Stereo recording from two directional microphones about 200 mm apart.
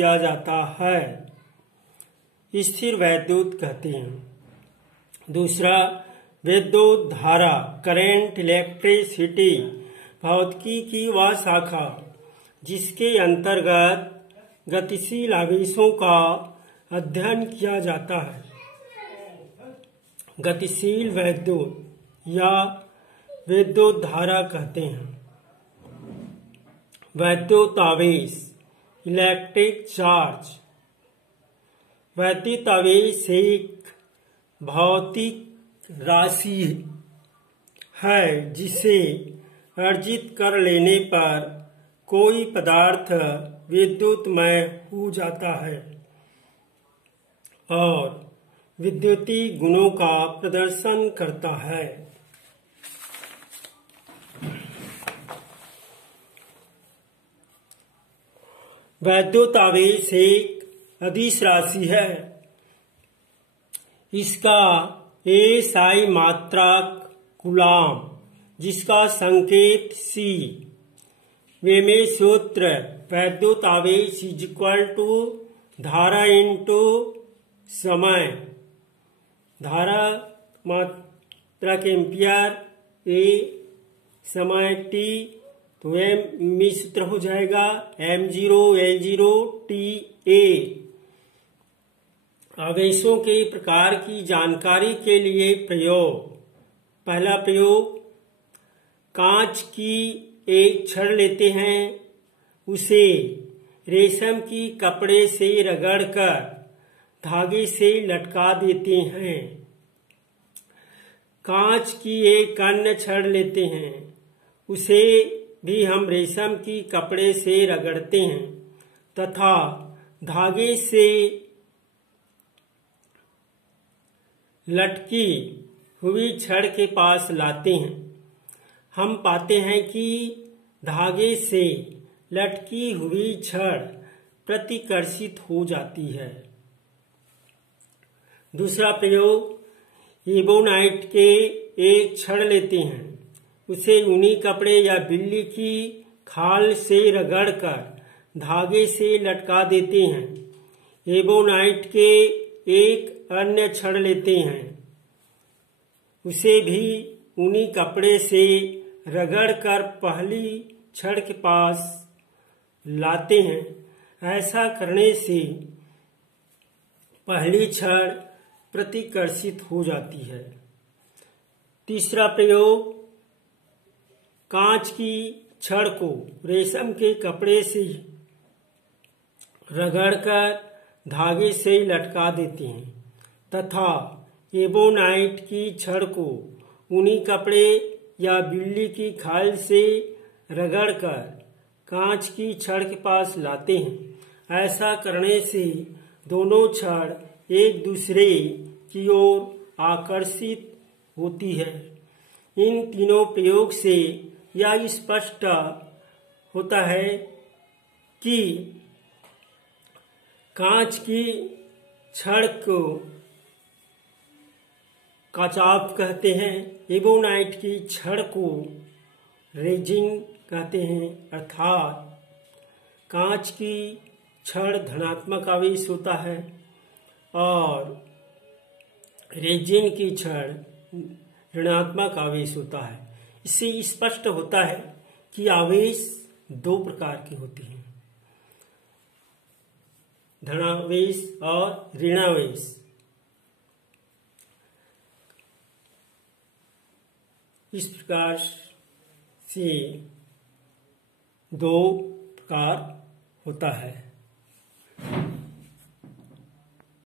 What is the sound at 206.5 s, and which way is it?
Speech, 40° right (ahead or behind).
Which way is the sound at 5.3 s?
30° right (ahead or behind).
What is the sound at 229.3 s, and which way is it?
Speech, 40° right (ahead or behind).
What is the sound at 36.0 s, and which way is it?
A man's voice, 50° right (ahead or behind).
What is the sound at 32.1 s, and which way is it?
A man's voice, 35° right (ahead or behind).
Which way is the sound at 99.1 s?
40° right (ahead or behind).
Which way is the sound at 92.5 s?
35° right (ahead or behind).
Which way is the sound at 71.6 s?
35° right (ahead or behind).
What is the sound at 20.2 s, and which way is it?
Speech, 35° right (ahead or behind).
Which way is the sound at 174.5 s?
40° right (ahead or behind).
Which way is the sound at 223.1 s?
40° right (ahead or behind).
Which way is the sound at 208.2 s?
40° right (ahead or behind).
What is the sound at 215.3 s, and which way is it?
Speech, 35° right (ahead or behind).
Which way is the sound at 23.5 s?
35° right (ahead or behind).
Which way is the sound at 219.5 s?
40° right (ahead or behind).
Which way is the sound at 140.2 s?
35° right (ahead or behind).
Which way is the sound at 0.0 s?
35° right (ahead or behind).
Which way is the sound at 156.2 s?
40° right (ahead or behind).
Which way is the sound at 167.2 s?
40° right (ahead or behind).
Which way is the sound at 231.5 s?
40° right (ahead or behind).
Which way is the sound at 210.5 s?
40° right (ahead or behind).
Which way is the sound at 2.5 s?
35° right (ahead or behind).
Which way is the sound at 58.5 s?
30° right (ahead or behind).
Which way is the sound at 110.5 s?
35° right (ahead or behind).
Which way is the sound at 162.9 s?
40° right (ahead or behind).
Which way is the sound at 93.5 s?
40° right (ahead or behind).